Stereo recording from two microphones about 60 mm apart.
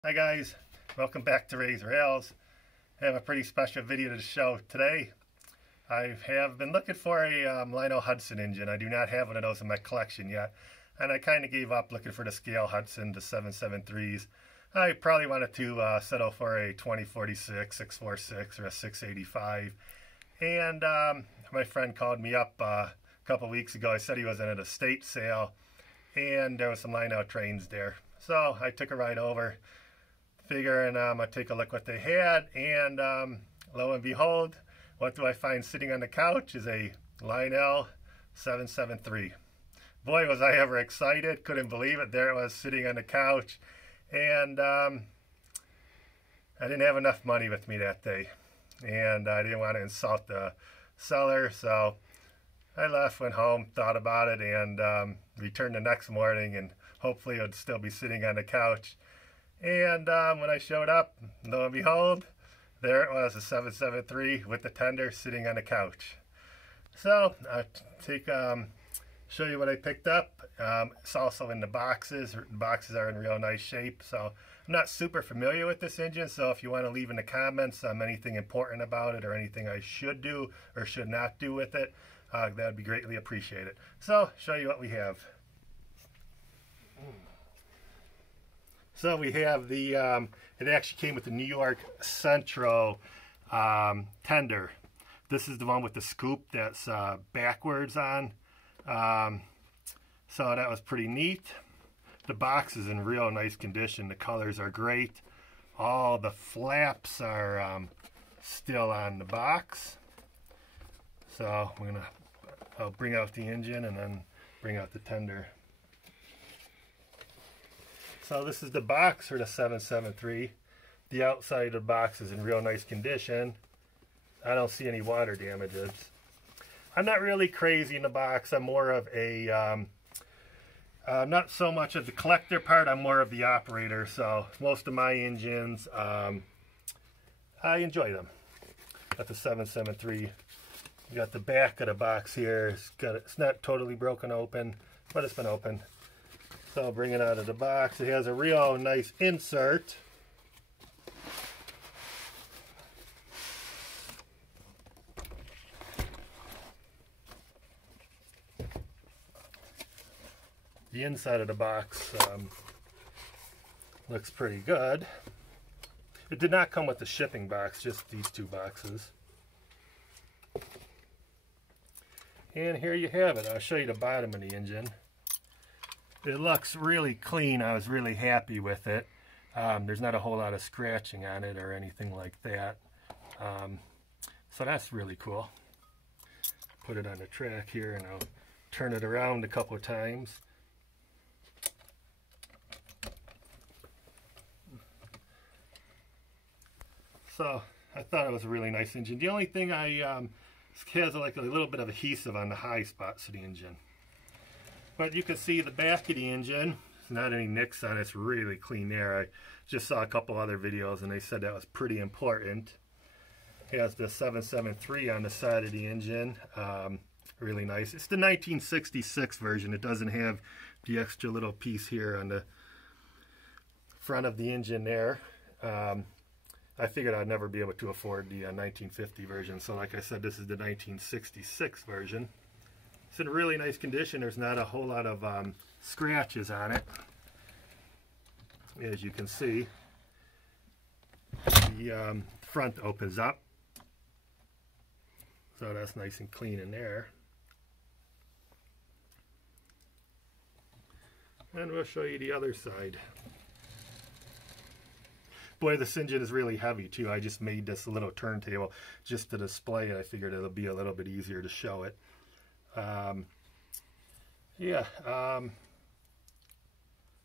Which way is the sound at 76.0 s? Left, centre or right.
Centre.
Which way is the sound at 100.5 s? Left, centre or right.
Right.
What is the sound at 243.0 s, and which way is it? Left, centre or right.
Speech, left.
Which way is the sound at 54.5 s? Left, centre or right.
Centre.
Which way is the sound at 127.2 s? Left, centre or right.
Left.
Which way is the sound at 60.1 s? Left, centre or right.
Centre.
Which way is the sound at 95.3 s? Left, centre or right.
Right.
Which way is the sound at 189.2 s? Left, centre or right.
Right.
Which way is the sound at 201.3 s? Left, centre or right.
Centre.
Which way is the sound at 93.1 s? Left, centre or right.
Right.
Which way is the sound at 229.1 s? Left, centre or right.
Right.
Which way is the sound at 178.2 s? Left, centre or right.
Right.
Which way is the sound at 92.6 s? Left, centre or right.
Centre.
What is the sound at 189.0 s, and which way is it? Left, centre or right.
Speech, right.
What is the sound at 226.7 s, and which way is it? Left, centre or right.
Speech, right.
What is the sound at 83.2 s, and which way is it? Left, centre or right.
Speech, centre.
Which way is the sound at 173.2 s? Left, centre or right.
Right.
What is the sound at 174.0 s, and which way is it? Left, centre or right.
Speech, right.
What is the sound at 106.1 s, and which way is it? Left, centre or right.
Speech, right.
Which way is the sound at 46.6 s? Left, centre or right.
Centre.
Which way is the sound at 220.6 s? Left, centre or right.
Centre.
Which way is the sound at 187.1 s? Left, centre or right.
Right.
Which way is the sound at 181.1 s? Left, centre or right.
Right.